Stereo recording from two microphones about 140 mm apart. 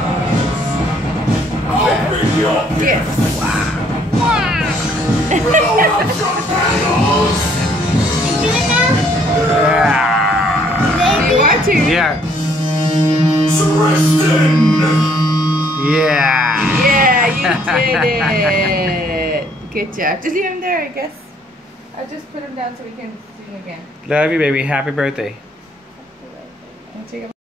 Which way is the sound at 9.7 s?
5° right (ahead or behind).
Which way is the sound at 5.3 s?
60° right (ahead or behind).